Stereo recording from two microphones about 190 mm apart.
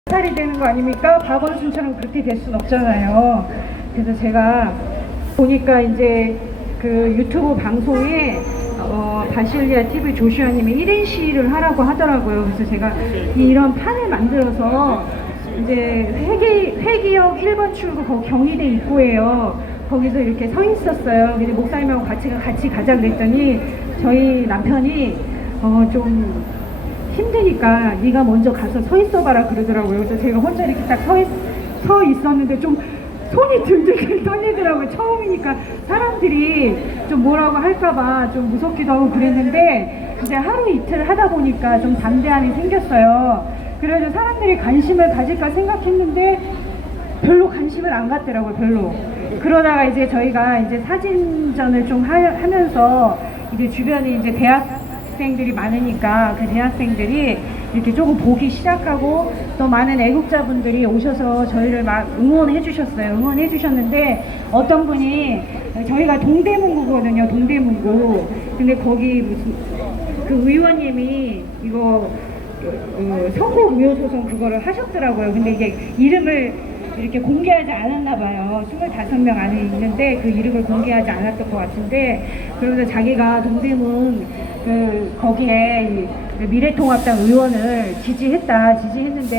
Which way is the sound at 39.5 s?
15° right (ahead or behind).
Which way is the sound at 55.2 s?
Centre (ahead or behind).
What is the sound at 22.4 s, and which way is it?
A woman's voice, 15° right (ahead or behind).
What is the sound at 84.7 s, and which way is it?
A woman's voice, 30° right (ahead or behind).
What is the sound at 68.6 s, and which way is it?
Speech, 60° right (ahead or behind).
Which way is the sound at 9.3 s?
15° right (ahead or behind).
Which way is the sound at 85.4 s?
15° right (ahead or behind).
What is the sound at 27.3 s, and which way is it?
A woman's voice, 15° right (ahead or behind).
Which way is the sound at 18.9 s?
15° right (ahead or behind).